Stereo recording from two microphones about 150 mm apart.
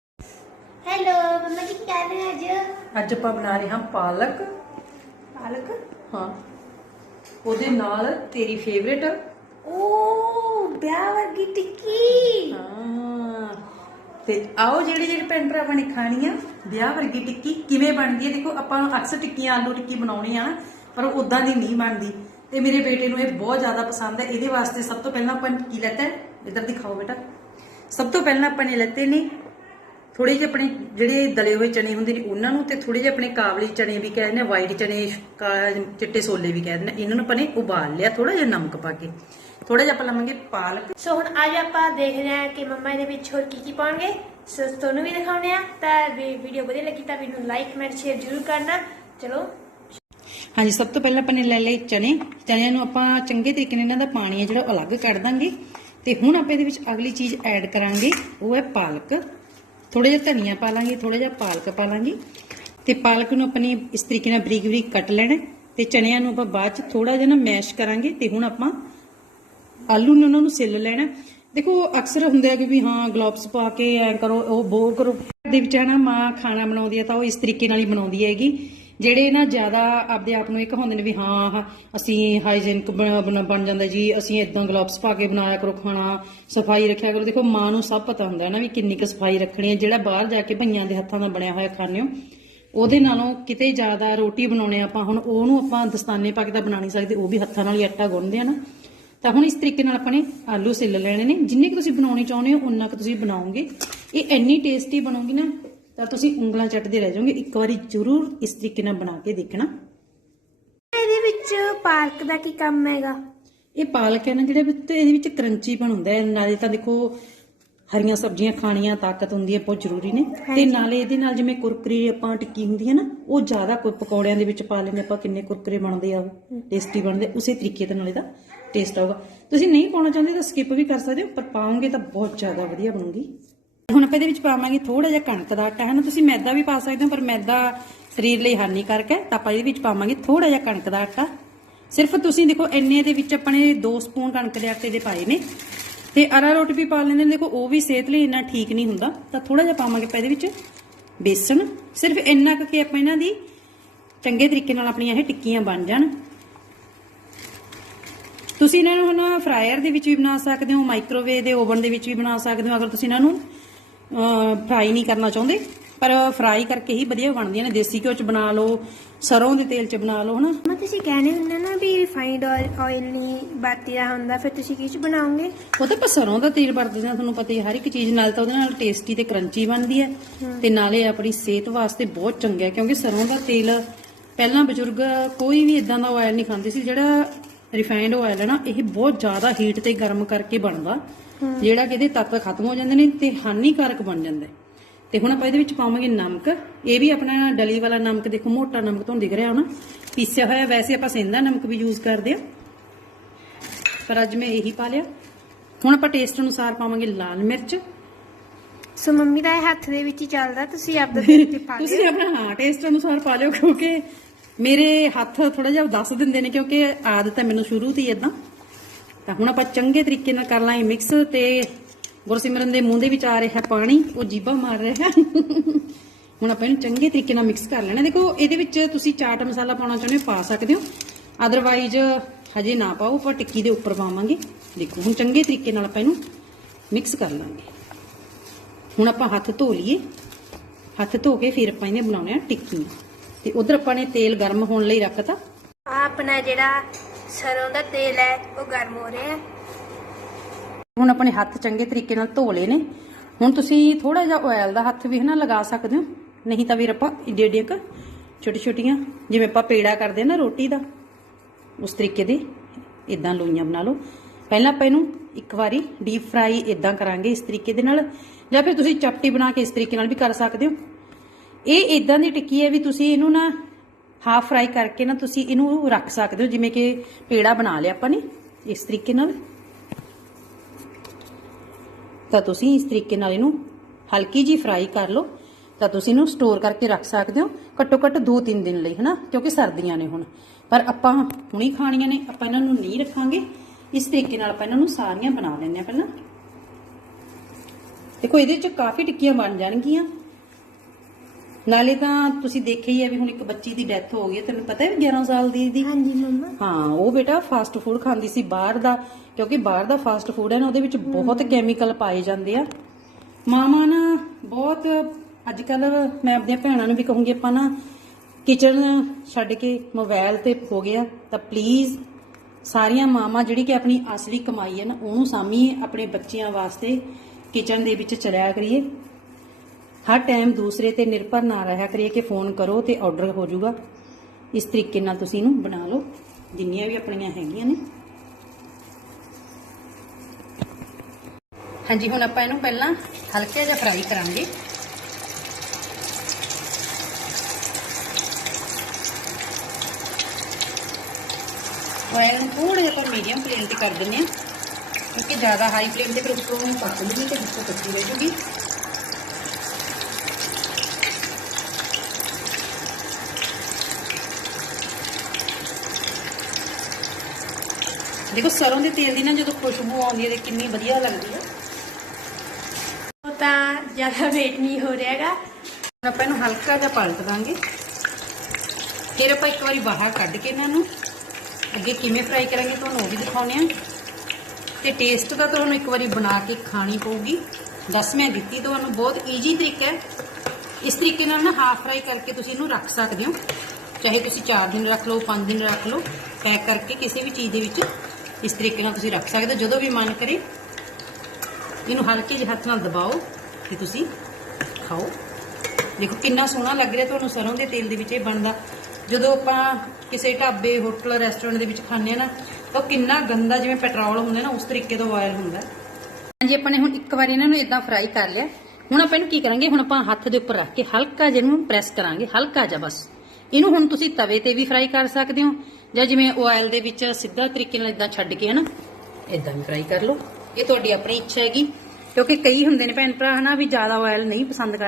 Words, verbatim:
Hello मम्मा जी क्या है आज? आज ਆਪਾਂ ਬਣਾ ਰਹੇ ਹਾਂ ਪਾਲਕ। ਪਾਲਕ ਹਾਂ, ਉਹਦੇ ਨਾਲ ਤੇਰੀ ਫੇਵਰਿਟ ਓ ਵਿਆਹ ਵਰਗੀ ਟਿੱਕੀ। ਹਾਂ ਤੇ ਆਓ ਜਿਹੜੇ ਜਿਹੜੇ ਭੈਣ ਭਰਾਵਾਂ ਨੇ ਖਾਣੀ ਆ ਵਿਆਹ ਵਰਗੀ ਟਿੱਕੀ ਕਿਵੇਂ ਬਣਦੀ ਹੈ। ਦੇਖੋ ਆਪਾਂ ਅਕਸਰ ਟਿੱਕੀਆਂ ਆਲੂ ਟਿੱਕੀ ਬਣਾਉਣੀ ਆ ਪਰ ਉਦਾਂ ਦੀ ਨਹੀਂ ਬਣਦੀ ਤੇ ਮੇਰੇ ਬੇਟੇ ਨੂੰ ਇਹ ਬਹੁਤ ਜ਼ਿਆਦਾ ਪਸੰਦ ਹੈ। ਇਹਦੇ ਵਾਸਤੇ ਸਭ ਤੋਂ ਪਹਿਲਾਂ ਆਪਾਂ ਕੀ ਲੈਤਾ ਹੈ, ਇੱਧਰ ਦਿਖਾਓ ਬੇਟਾ। ਸਭ ਤੋਂ ਪਹਿਲਾਂ ਆਪਾਂ ਨੇ ਲੈਤੇ ਨੇ थोड़े जे अपने ਜਿਹੜੇ ਦਲੇ ਹੋਏ ਚਨੇ ਹੁੰਦੇ ਨੇ ਉਹਨਾਂ ਨੂੰ ਤੇ ਥੋੜੇ ਜਿਹੇ ਆਪਣੇ ਕਾਬਲੀ ਚਨੇ ਵੀ ਕਹਿੰਦੇ ਨੇ, ਵਾਈਟ ਚਨੇ, ਚਿੱਟੇ ਛੋਲੇ ਵੀ ਕਹਿੰਦੇ ਨੇ। ਇਹਨਾਂ ਨੂੰ ਆਪਾਂ ਨੇ ਉਬਾਲ ਲਿਆ ਥੋੜਾ ਜਿਹਾ ਨਮਕ ਪਾ ਕੇ। ਥੋੜਾ ਜਿਹਾ ਆਪਾਂ ਲਵਾਂਗੇ ਪਾਲਕ। ਸੋ ਹੁਣ ਅੱਜ ਆਪਾਂ ਦੇਖਦੇ ਹਾਂ ਕਿ ਮੰਮਾ ਇਹਦੇ ਵਿੱਚ ਹੋਰ ਕੀ ਕੀ ਪਾਉਣਗੇ। ਸੋ ਤੁਹਾਨੂੰ ਵੀ ਦਿਖਾਉਣੇ ਆ ਤਾਂ ਵੀਡੀਓ ਵਧੀਆ ਲੱਗੀ ਤਾਂ ਵੀਡੀਓ ਨੂੰ ਲਾਈਕ ਕਮੈਂਟ ਸ਼ੇਅਰ ਜ਼ਰੂਰ ਕਰਨਾ। ਚਲੋ हाँ जी, सब तो पहले अपने ले ले चने। चनिया नूं आपां चंगे तरीके नाल इन्हां दा पानी है जिहड़ा अलग कढ दांगे ते हुण आपां इहदे विच अगली चीज़ ऐड करांगे वो है पालक। थोड़ा जिहा धनिया पा लांगे, थोड़ा जिहा पालक पा लांगे ते पालक नूं अपने इस तरीके नाल बरीक बरीक कट लैणा ते चनिया नूं आपां बाद च थोड़ा जिहा ना मैश करांगे ते हुण आपां आलू ने उन्हां नूं सिल लैणा। देखो अक्सर हुंदा है कि हाँ ग्लोव्स पा के ऐ करो वो वो करो। दे विच ना मां खाना बनाउंदी है तां वो इस तरीके नाल ही बनाउंदी हैगी। ਜਿਹੜੇ ਨਾ ਜ਼ਿਆਦਾ ਆਪਦੇ ਆਪ ਨੂੰ ਇਹ ਕਹਾਉਂਦੇ ਨੇ ਵੀ ਹਾਂ ਅਸੀਂ ਹਾਈਜੀਨਿਕ ਬਣ ਜਾਂਦਾ ਜੀ, ਅਸੀਂ ਇਦਾਂ ਗਲੋਵਸ ਪਾ ਕੇ ਬਣਾਇਆ ਕਰੋ ਖਾਣਾ, ਸਫਾਈ ਰੱਖਿਆ ਕਰੋ। ਦੇਖੋ ਮਾਂ ਨੂੰ ਸਭ ਪਤਾ ਹੁੰਦਾ ਨਾ ਵੀ ਕਿੰਨੀ ਕੁ ਸਫਾਈ ਰੱਖਣੀ ਹੈ। ਜਿਹੜਾ ਬਾਹਰ ਜਾ ਕੇ ਭਈਆਂ ਦੇ ਹੱਥਾਂ ਦਾ ਬਣਿਆ ਹੋਇਆ ਖਾਣੇ ਹੋ ਉਹਦੇ ਨਾਲੋਂ ਕਿਤੇ ਜ਼ਿਆਦਾ ਰੋਟੀ ਬਣਾਉਣੇ ਆਪਾਂ ਹੁਣ ਉਹਨੂੰ ਆਪਾਂ ਦਸਤਾਨੇ ਪਾ ਕੇ ਤਾਂ ਬਣਾ ਨਹੀਂ ਸਕਦੇ, ਉਹ ਵੀ ਹੱਥਾਂ ਨਾਲ ਹੀ ਆਟਾ ਗੁੰਨਦੇ ਆ ਨਾ। ਤਾਂ ਹੁਣ ਇਸ ਤਰੀਕੇ ਨਾਲ ਆਪਾਂ ਨੇ ਆਲੂ ਸਿੱਲ ਲੈਣੇ ਨੇ। ਜਿੰਨੇ ਕੁ ਤੁਸੀਂ ਬਣਾਉਣੇ ਚਾਹੁੰਦੇ ਹੋ ਉਨਾ ਕੁ ਤੁਸੀਂ ਬਣਾਓਗੇ। ਇਹ ਇੰਨੀ ਟੇਸਟੀ ਬਣੂਗੀ ਨਾ ਤਾਂ ਤੁਸੀਂ ਉਂਗਲਾਂ ਚੱਟਦੇ ਰਹਿ ਜਾਓਗੇ। ਇੱਕ ਵਾਰੀ ਜ਼ਰੂਰ ਇਸ ਤਰੀਕੇ ਨਾਲ ਬਣਾ ਕੇ ਦੇਖਣਾ। ਇਹਦੇ ਵਿੱਚ ਪਾਲਕ ਦਾ ਕੀ ਕੰਮ ਹੈਗਾ? ਇਹ ਪਾਲਕ ਹੈ ਨਾ ਜਿਹੜਾ ਵਿੱਚ ਇਹਦੇ ਵਿੱਚ ਕਰੰਚੀਪਣ ਹੁੰਦਾ ਹੈ। ਨਾਲੇ ਤਾਂ ਦੇਖੋ ਹਰੀਆਂ ਸਬਜ਼ੀਆਂ ਖਾਣੀਆਂ ਤਾਕਤ ਹੁੰਦੀ ਹੈ, ਬਹੁਤ ਜ਼ਰੂਰੀ ਨੇ। ਤੇ ਨਾਲੇ ਇਹਦੇ ਨਾਲ ਜਿਵੇਂ ਕੁਰਕਰੀ ਆਪਾਂ ਟਿੱਕੀ ਹੁੰਦੀ ਹੈ ਨਾ ਉਹ ਜ਼ਿਆਦਾ ਕੋਈ ਪਕੌੜਿਆਂ ਦੇ ਵਿੱਚ ਪਾ ਲੈਂਦੇ ਆਪਾਂ, ਕਿੰਨੇ ਕੁਰਕਰੇ ਬਣਦੇ ਆ, ਉਹ ਟੇਸਟੀ ਬਣਦੇ। ਉਸੇ ਤਰੀਕੇ ਦੇ ਨਾਲ ਇਹਦਾ ਟੇਸਟ ਆਊਗਾ। ਤੁਸੀਂ ਨਹੀਂ ਪਾਉਣਾ ਚਾਹੁੰਦੇ ਤਾਂ ਸਕਿਪ ਵੀ ਕਰ ਸਕਦੇ ਹੋ, ਪਰ ਪਾਓਗੇ ਤਾਂ ਬਹੁਤ ਜ਼ਿਆਦਾ ਵਧੀਆ ਬਣੂਗੀ। ਹੁਣ ਆਪਾਂ ਇਹਦੇ ਵਿੱਚ ਪਾਵਾਂਗੇ ਥੋੜਾ ਜਿਹਾ ਕਣਕ ਦਾ ਆਟਾ ਹੈ ਨਾ। ਤੁਸੀਂ ਮੈਦਾ ਵੀ ਪਾ ਸਕਦੇ ਹੋ ਪਰ ਮੈਦਾ ਸਰੀਰ ਲਈ ਹਾਨੀਕਾਰਕ ਹੈ, ਤਾਂ ਆਪਾਂ ਇਹਦੇ ਵਿੱਚ ਪਾਵਾਂਗੇ ਥੋੜਾ ਜਿਹਾ ਕਣਕ ਦਾ ਆਟਾ। ਸਿਰਫ ਤੁਸੀਂ ਦੇਖੋ ਇੰਨੇ ਦੇ ਵਿੱਚ ਆਪਣੇ ਦੋ ਸਪੂਨ ਕਣਕ ਦੇ ਆਟੇ ਦੇ ਪਾਏ ਨੇ ਤੇ ਅਰਾਰੋਟ ਵੀ ਪਾ ਲੈਂਦੇ ਨੇ। ਦੇਖੋ ਉਹ ਵੀ ਸਿਹਤ ਲਈ ਇੰਨਾ ਠੀਕ ਨਹੀਂ ਹੁੰਦਾ, ਤਾਂ ਥੋੜਾ ਜਿਹਾ ਪਾਵਾਂਗੇ ਆਪਾਂ ਇਹਦੇ ਵਿੱਚ ਬੇਸਣ। ਸਿਰਫ ਇੰਨਾ ਕੁ ਕਿ ਆਪਾਂ ਇਹਨਾਂ ਦੀ ਚੰਗੇ ਤਰੀਕੇ ਨਾਲ ਆਪਣੀਆਂ ਇਹ ਟਿੱਕੀਆਂ ਬਣ ਜਾਣ। ਤੁਸੀਂ ਇਹਨਾਂ ਨੂੰ ਹੁਣ ਫਰਾਇਰ ਦੇ ਵਿੱਚ ਵੀ ਬਣਾ ਸਕਦੇ ਹੋ, ਮਾਈਕ੍ਰੋਵੇਵ ਦੇ ਓਵਨ ਦੇ ਵਿੱਚ ਵੀ ਬਣਾ ਸਕਦੇ ਹੋ। ਅਗਰ ਤੁਸੀਂ ਇਹਨਾਂ ਨੂੰ ਫਰਾਈ ਨਹੀਂ ਕਰਨਾ ਚਾਹੁੰਦੇ ਪਰ ਫਰਾਈ ਕਰਕੇ ਹੀ ਵਧੀਆ ਬਣਦੀਆਂ ਨੇ। ਦੇਸੀ ਘਿਓ ਚ ਬਣਾ ਲਓ, ਸਰੋਂ ਦੇ ਤੇਲ ਚ ਬਣਾ ਲਓ ਹਨਾ। ਮੈਂ ਤੁਸੀਂ ਕਹਿੰਦੇ ਹੁੰਦੇ ਨਾ ਵੀ ਰਿਫਾਈਨਡ ਆਇਲ ਨਹੀਂ ਵਰਤਿਆ ਹੁੰਦਾ, ਫਿਰ ਤੁਸੀਂ ਕੀ ਚ ਬਣਾਓਗੇ? ਉਹ ਤਾਂ ਆਪਾਂ ਸਰੋਂ ਦਾ ਤੇਲ ਵਰਤਦੇ ਹਾਂ, ਤੁਹਾਨੂੰ ਪਤਾ ਹੀ ਹਰ ਇੱਕ ਚੀਜ਼ ਨਾਲ। ਤਾਂ ਉਹਦੇ ਨਾਲ ਟੇਸਟੀ ਤੇ ਕਰੰਚੀ ਬਣਦੀ ਹੈ ਤੇ ਨਾਲੇ ਆਪਣੀ ਸਿਹਤ ਵਾਸਤੇ ਬਹੁਤ ਚੰਗਾ ਹੈ, ਕਿਉਂਕਿ ਸਰੋਂ ਦਾ ਤੇਲ ਪਹਿਲਾਂ ਬਜ਼ੁਰਗ ਕੋਈ ਵੀ ਇਦਾਂ ਦਾ ਆਇਲ ਨਹੀਂ ਖਾਂਦੇ ਸੀ। ਜਿਹੜਾ ਰਿਫਾਈਨਡ ਆਇਲ ਹੈ ਨਾ ਇਹ ਬਹੁਤ ਜ਼ਿਆਦਾ ਹੀਟ ਤੇ ਗਰਮ ਕਰਕੇ ਬਣਦਾ, ਜਿਹੜਾ ਕਿ ਇਹਦੇ ਤੱਤ ਖਤਮ ਹੋ ਜਾਂਦੇ ਨੇ ਤੇ ਹਾਨੀਕਾਰਕ ਬਣ ਜਾਂਦਾ। ਤੇ ਹੁਣ ਆਪਾਂ ਇਹਦੇ ਵਿੱਚ ਪਾਵਾਂਗੇ ਨਮਕ। ਇਹ ਵੀ ਆਪਣਾ ਡਲੀ ਵਾਲਾ ਨਮਕ, ਦੇਖੋ ਮੋਟਾ ਨਮਕ ਤੁਹਾਨੂੰ ਦਿਖ ਰਿਹਾ ਹੋਣਾ, ਪੀਸਿਆ ਹੋਇਆ। ਵੈਸੇ ਆਪਾਂ ਸੇਂਦਾ ਨਮਕ ਵੀ ਯੂਜ਼ ਕਰਦੇ ਆ ਪਰ ਅੱਜ ਮੈਂ ਇਹੀ ਪਾ ਲਿਆ। ਹੁਣ ਆਪਾਂ ਟੇਸਟ ਅਨੁਸਾਰ ਪਾਵਾਂਗੇ ਲਾਲ ਮਿਰਚ। ਸੋ ਮੰਮੀ ਦਾ ਹੱਥ ਦੇ ਵਿੱਚ ਹੀ ਚੱਲਦਾ, ਤੁਸੀਂ ਆਪਦਾ ਦੇਖ ਕੇ ਪਾ ਲਿਓ। ਤੁਸੀਂ ਆਪਣਾ ਹਾਂ ਟੇਸਟ ਅਨੁਸਾਰ ਪਾ ਲਿਓ, ਕਿਉਂਕਿ ਮੇਰੇ ਹੱਥ ਥੋੜਾ ਜਿਹਾ ਦੱਸ ਦਿੰਦੇ ਨੇ, ਕਿਉਂਕਿ ਆਦਤ ਹੈ ਮੈਨੂੰ ਸ਼ੁਰੂ ਤੋਂ ਹੀ ਏਦਾਂ। ਤਾਂ ਹੁਣ ਆਪਾਂ ਚੰਗੇ ਤਰੀਕੇ ਨਾਲ ਕਰ ਲਾਂਗੇ ਮਿਕਸ। ਤੇ ਗੁਰਸਿਮਰਨ ਦੇ ਮੂੰਹ ਦੇ ਵਿੱਚ ਆ ਰਿਹਾ ਪਾਣੀ, ਉਹ ਜੀਭਾਂ ਮਾਰ ਰਿਹਾ। ਹੁਣ ਆਪਾਂ ਇਹਨੂੰ ਚੰਗੇ ਤਰੀਕੇ ਨਾਲ ਮਿਕਸ ਕਰ ਲੈਣਾ। ਦੇਖੋ ਇਹਦੇ ਵਿੱਚ ਤੁਸੀਂ ਚਾਟ ਮਸਾਲਾ ਪਾਉਣਾ ਚਾਹੁੰਦੇ ਹੋ ਪਾ ਸਕਦੇ ਹੋ, ਅਦਰਵਾਈਜ਼ ਹਜੇ ਨਾ ਪਾਓ, ਆਪਾਂ ਟਿੱਕੀ ਦੇ ਉੱਪਰ ਪਾਵਾਂਗੇ। ਦੇਖੋ ਹੁਣ ਚੰਗੇ ਤਰੀਕੇ ਨਾਲ ਆਪਾਂ ਇਹਨੂੰ ਮਿਕਸ ਕਰ ਲਾਂਗੇ। ਹੁਣ ਆਪਾਂ ਹੱਥ ਧੋ ਲਈਏ, ਹੱਥ ਧੋ ਕੇ ਫਿਰ ਆਪਾਂ ਇਹਨੇ ਬਣਾਉਣੇ ਆ ਟਿੱਕੀ। ਤੇ ਉਧਰ ਆਪਾਂ ਨੇ ਤੇਲ ਗਰਮ ਹੋਣ ਲਈ ਰੱਖਤਾ। ਆ ਆਪਣਾ ਜਿਹੜਾ ਸਰੋਂ ਦਾ ਤੇਲ ਹੈ ਉਹ ਗਰਮ ਹੋ ਰਿਹਾ। ਹੁਣ ਆਪਣੇ ਹੱਥ ਚੰਗੇ ਤਰੀਕੇ ਨਾਲ ਧੋ ਲਏ ਨੇ। ਹੁਣ ਤੁਸੀਂ ਥੋੜਾ ਜਿਹਾ ਆਇਲ ਦਾ ਹੱਥ ਵੀ ਹਨਾ ਲਗਾ ਸਕਦੇ ਹੋ, ਨਹੀਂ ਤਾਂ ਵੀਰ ਆਪਾਂ ਏਡੀ ਏਡੀ ਕ ਛੋਟੀ ਛੋਟੀਆਂ ਜਿਵੇਂ ਆਪਾਂ ਪੇੜਾ ਕਰਦੇ ਨਾ ਰੋਟੀ ਦਾ, ਉਸ ਤਰੀਕੇ ਦੇ ਇਦਾਂ ਲੋਈਆਂ ਬਣਾ ਲਓ। ਪਹਿਲਾਂ ਆਪਾਂ ਇਹਨੂੰ ਇੱਕ ਵਾਰੀ ਡੀਪ ਫਰਾਈ ਇਦਾਂ ਕਰਾਂਗੇ ਇਸ ਤਰੀਕੇ ਦੇ ਨਾਲ, ਜਾਂ ਫਿਰ ਤੁਸੀਂ ਚਪਟੀ ਬਣਾ ਕੇ ਇਸ ਤਰੀਕੇ ਨਾਲ ਵੀ ਕਰ ਸਕਦੇ ਹੋ। ਇਹ ਇਦਾਂ ਦੀ ਟਿੱਕੀ ਹੈ ਵੀ ਤੁਸੀਂ ਇਹਨੂੰ ਨਾ ਹਾਫ ਫਰਾਈ ਕਰਕੇ ਨਾ ਤੁਸੀਂ ਇਹਨੂੰ ਰੱਖ ਸਕਦੇ ਹੋ, ਜਿਵੇਂ ਕਿ ਪੇੜਾ ਬਣਾ ਲਿਆ ਆਪਾਂ ਨੇ ਇਸ ਤਰੀਕੇ ਨਾਲ। ਤਾਂ ਤੁਸੀਂ ਇਸ ਤਰੀਕੇ ਨਾਲ ਇਹਨੂੰ ਹਲਕੀ ਜੀ ਫਰਾਈ ਕਰ ਲਓ, ਤਾਂ ਤੁਸੀਂ ਇਹਨੂੰ ਸਟੋਰ ਕਰਕੇ ਰੱਖ ਸਕਦੇ ਹੋ ਘੱਟੋ ਘੱਟ ਦੋ ਤਿੰਨ ਦਿਨ ਲਈ, ਹਨਾ, ਕਿਉਂਕਿ ਸਰਦੀਆਂ ਨੇ ਹੁਣ। ਪਰ ਆਪਾਂ ਹੁਣੀ ਖਾਣੀਆਂ ਨੇ, ਆਪਾਂ ਇਹਨਾਂ ਨੂੰ ਨਹੀਂ ਰੱਖਾਂਗੇ। ਇਸ ਤਰੀਕੇ ਨਾਲ ਆਪਾਂ ਇਹਨਾਂ ਨੂੰ ਸਾਰੀਆਂ ਬਣਾ ਲੈਂਦੇ ਆ ਪਹਿਲਾਂ। ਦੇਖੋ ਇਹਦੇ ਵਿੱਚ ਕਾਫੀ ਟਿੱਕੀਆਂ ਬਣ ਜਾਣਗੀਆਂ। ਨਾਲੇ ਤਾਂ ਤੁਸੀਂ ਦੇਖਿਆ ਹੀ ਹੈ ਵੀ ਹੁਣ ਇੱਕ ਬੱਚੀ ਦੀ ਡੈਥ ਹੋ ਗਈ, ਤੈਨੂੰ ਪਤਾ ਹੈ ਗਿਆਰਾਂ ਸਾਲ ਦੀ ਦੀ। ਹਾਂਜੀ ਮੰਮਾ। ਹਾਂ, ਉਹ ਬੇਟਾ ਫਾਸਟ ਫੂਡ ਖਾਂਦੀ ਸੀ ਬਾਹਰ ਦਾ, ਕਿਉਂਕਿ ਬਾਹਰ ਦਾ ਫਾਸਟ ਫੂਡ ਹੈ ਨਾ ਉਹਦੇ ਵਿੱਚ ਬਹੁਤ ਕੈਮੀਕਲ ਪਾਏ ਜਾਂਦੇ ਆ। ਮਾਵਾਂ ਨਾ ਬਹੁਤ ਅੱਜ ਕੱਲ, ਮੈਂ ਆਪਣੀਆਂ ਭੈਣਾਂ ਨੂੰ ਵੀ ਕਹੂੰਗੀ, ਆਪਾਂ ਨਾ ਕਿਚਨ ਛੱਡ ਕੇ ਮੋਬਾਈਲ ਤੇ ਹੋ ਗਿਆ। ਤਾਂ ਪਲੀਜ਼ ਸਾਰੀਆਂ ਮਾਵਾਂ ਜਿਹੜੀ ਕਿ ਆਪਣੀ ਅਸਲੀ ਕਮਾਈ ਹੈ ਨਾ ਉਹਨੂੰ ਸਾਂਭੀਏ, ਆਪਣੇ ਬੱਚਿਆਂ ਵਾਸਤੇ ਕਿਚਨ ਦੇ ਵਿੱਚ ਚਲਿਆ ਕਰੀਏ। ਹਰ ਟਾਈਮ ਦੂਸਰੇ ਤੇ ਨਿਰਭਰ ਨਾ ਰਿਹਾ ਕਰੀਏ ਕਿ ਫੋਨ ਕਰੋ ਤੇ ਆਰਡਰ ਹੋ ਜਾਊਗਾ। ਇਸ ਤਰੀਕੇ ਨਾਲ ਤੁਸੀਂ ਇਹਨੂੰ ਬਣਾ ਲਓ ਜਿੰਨੀਆਂ ਵੀ ਆਪਣੀਆਂ ਹੈਗੀਆਂ ਨੇ। ਹਾਂਜੀ, ਹੁਣ ਆਪਾਂ ਇਹਨੂੰ ਪਹਿਲਾਂ ਹਲਕਾ ਜਿਹਾ ਫਰਾਈ ਕਰਾਂਗੇ। ਆਇਲ ਨੂੰ ਥੋੜਾ ਜਿਹਾ ਆਪਾਂ ਮੀਡੀਅਮ ਫਲੇਮ ਤੇ ਕਰ ਦਿੰਦੇ ਹਾਂ, ਕਿਉਂਕਿ ਜ਼ਿਆਦਾ ਹਾਈ ਫਲੇਮ ਤੇ ਫਿਰ ਉੱਪਰੋਂ ਪੱਕ ਲੂਗੀ ਤੇ ਵਿੱਚੋਂ ਕੱਚੀ ਰਹਿ ਜੂਗੀ। ਦੇਖੋ ਸਰੋਂ ਦੇ ਤੇਲ ਦੀ ਨਾ ਜਦੋਂ ਖੁਸ਼ਬੂ ਆਉਂਦੀ ਹੈ ਤੇ ਕਿੰਨੀ ਵਧੀਆ ਲੱਗਦੀ ਹੈ। ਉਹ ਤਾਂ ਜ਼ਿਆਦਾ ਵੇਟ ਨਹੀਂ ਹੋ ਰਿਹਾਗਾ। ਹੁਣ ਆਪਾਂ ਇਹਨੂੰ ਹਲਕਾ ਜਿਹਾ ਪਲਟ ਦਾਂਗੇ, ਫਿਰ ਆਪਾਂ ਇੱਕ ਵਾਰੀ ਬਾਹਰ ਕੱਢ ਕੇ ਇਹਨਾਂ ਨੂੰ ਅੱਗੇ ਕਿਵੇਂ ਫਰਾਈ ਕਰਾਂਗੇ ਤੁਹਾਨੂੰ ਉਹ ਵੀ ਦਿਖਾਉਂਦੇ ਆ। ਤੇ ਟੇਸਟ ਦਾ ਤੁਹਾਨੂੰ ਇੱਕ ਵਾਰੀ ਬਣਾ ਕੇ ਖਾਣੀ ਪਊਗੀ। ਦੱਸ ਮੈਂ ਦਿੱਤੀ ਤੁਹਾਨੂੰ, ਬਹੁਤ ਈਜੀ ਤਰੀਕਾ ਹੈ। ਇਸ ਤਰੀਕੇ ਨਾਲ ਨਾ ਹਾਫ ਫਰਾਈ ਕਰਕੇ ਤੁਸੀਂ ਇਹਨੂੰ ਰੱਖ ਸਕਦੇ ਹੋ, ਚਾਹੇ ਤੁਸੀਂ ਚਾਰ ਦਿਨ ਰੱਖ ਲਓ, ਪੰਜ ਦਿਨ ਰੱਖ ਲਓ, ਪੈਕ ਕਰਕੇ ਕਿਸੇ ਵੀ ਚੀਜ਼ ਦੇ ਵਿੱਚ ਇਸ ਤਰੀਕੇ ਨਾਲ ਤੁਸੀਂ ਰੱਖ ਸਕਦੇ ਹੋ। ਜਦੋਂ ਵੀ ਮਨ ਕਰੇ ਇਹਨੂੰ ਹਲਕੇ ਜਿਹੇ ਹੱਥ ਨਾਲ ਦਬਾਓ ਤੇ ਤੁਸੀਂ ਖਾਓ। ਦੇਖੋ ਕਿੰਨਾ ਸੋਹਣਾ ਲੱਗ ਰਿਹਾ ਤੁਹਾਨੂੰ ਸਰੋਂ ਦੇ ਤੇਲ ਦੇ ਵਿੱਚ ਇਹ ਬਣਦਾ। ਜਦੋਂ ਆਪਾਂ ਕਿਸੇ ਢਾਬੇ, ਹੋਟਲ, ਰੈਸਟੋਰੈਂਟ ਦੇ ਵਿੱਚ ਖਾਂਦੇ ਆ ਨਾ ਤਾਂ ਕਿੰਨਾ ਗੰਦਾ ਜਿਵੇਂ ਪੈਟਰੋਲ ਹੁੰਦਾ ਨਾ ਉਸ ਤਰੀਕੇ ਦਾ ਆਇਲ ਹੁੰਦਾ। ਹਾਂਜੀ, ਆਪਾਂ ਨੇ ਹੁਣ ਇੱਕ ਵਾਰੀ ਇਹਨਾਂ ਨੂੰ ਇਦਾਂ ਫਰਾਈ ਕਰ ਲਿਆ। ਹੁਣ ਆਪਾਂ ਇਹਨੂੰ ਕੀ ਕਰਾਂਗੇ, ਹੁਣ ਆਪਾਂ ਹੱਥ ਦੇ ਉੱਪਰ ਰੱਖ ਕੇ ਹਲਕਾ ਜਿਹਾ ਇਹਨੂੰ ਪ੍ਰੈਸ ਕਰਾਂਗੇ, ਹਲਕਾ ਜਿਹਾ ਬਸ। ਇਹਨੂੰ ਹੁਣ ਤੁਸੀਂ ਤਵੇ ਤੇ ਵੀ ਫਰਾਈ ਕਰ ਸਕਦੇ ਹੋ, ਜਾਂ ਜਿਵੇਂ ਆਇਲ ਦੇ ਵਿੱਚ ਸਿੱਧਾ ਤਰੀਕੇ ਨਾਲ ਇਦਾਂ ਛੱਡ ਕੇ ਹਨਾ ਇਦਾਂ ਵੀ ਫਰਾਈ ਕਰ ਲਓ। ਇਹ ਤੁਹਾਡੀ ਆਪਣੀ ਇੱਛਾ ਹੈਗੀ, ਕਿਉਂਕਿ ਕਈ ਹੁੰਦੇ ਨੇ ਭੈਣ ਭਰਾ ਹਨਾ ਵੀ ਜ਼ਿਆਦਾ ਆਇਲ ਨਹੀਂ ਪਸੰਦ ਕਰਦੇ।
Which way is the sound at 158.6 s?
55° right (ahead or behind).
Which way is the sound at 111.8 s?
20° left (ahead or behind).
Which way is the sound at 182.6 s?
60° right (ahead or behind).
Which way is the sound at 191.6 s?
50° right (ahead or behind).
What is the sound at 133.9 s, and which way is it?
Speech, 50° right (ahead or behind).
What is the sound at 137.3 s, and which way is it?
Speech, 45° right (ahead or behind).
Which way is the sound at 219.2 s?
45° right (ahead or behind).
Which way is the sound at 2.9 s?
25° left (ahead or behind).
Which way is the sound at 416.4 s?
25° right (ahead or behind).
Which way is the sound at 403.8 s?
45° left (ahead or behind).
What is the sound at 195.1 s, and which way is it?
A woman's voice, 60° right (ahead or behind).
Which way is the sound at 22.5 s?
20° left (ahead or behind).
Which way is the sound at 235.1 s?
45° right (ahead or behind).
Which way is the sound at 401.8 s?
40° left (ahead or behind).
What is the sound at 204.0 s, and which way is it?
A woman's voice, 65° right (ahead or behind).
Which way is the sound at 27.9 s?
15° left (ahead or behind).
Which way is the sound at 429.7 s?
90° right.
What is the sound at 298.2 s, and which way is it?
A woman's voice, 50° right (ahead or behind).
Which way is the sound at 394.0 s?
35° left (ahead or behind).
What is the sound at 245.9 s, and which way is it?
A woman's voice, 5° left (ahead or behind).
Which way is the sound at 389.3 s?
35° left (ahead or behind).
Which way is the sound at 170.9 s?
15° left (ahead or behind).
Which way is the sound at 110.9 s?
15° left (ahead or behind).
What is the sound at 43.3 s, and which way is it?
A woman's voice, 20° right (ahead or behind).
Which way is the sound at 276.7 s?
40° right (ahead or behind).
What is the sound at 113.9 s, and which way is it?
A woman's voice, 50° right (ahead or behind).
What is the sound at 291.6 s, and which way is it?
A woman's voice, 40° right (ahead or behind).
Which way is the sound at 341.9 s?
30° left (ahead or behind).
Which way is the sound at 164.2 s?
55° right (ahead or behind).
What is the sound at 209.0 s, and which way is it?
A woman's voice, 20° left (ahead or behind).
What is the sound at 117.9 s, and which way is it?
Speech, 45° right (ahead or behind).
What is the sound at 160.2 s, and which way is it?
A woman's voice, 55° right (ahead or behind).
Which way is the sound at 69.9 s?
55° right (ahead or behind).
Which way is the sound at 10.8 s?
15° right (ahead or behind).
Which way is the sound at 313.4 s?
45° right (ahead or behind).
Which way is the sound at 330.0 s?
50° right (ahead or behind).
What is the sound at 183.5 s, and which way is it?
A woman's voice, 60° right (ahead or behind).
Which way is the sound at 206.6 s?
55° right (ahead or behind).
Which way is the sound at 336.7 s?
45° right (ahead or behind).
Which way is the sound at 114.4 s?
40° right (ahead or behind).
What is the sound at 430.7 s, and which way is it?
A woman's voice, 60° right (ahead or behind).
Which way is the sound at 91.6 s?
55° right (ahead or behind).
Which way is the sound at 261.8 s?
45° right (ahead or behind).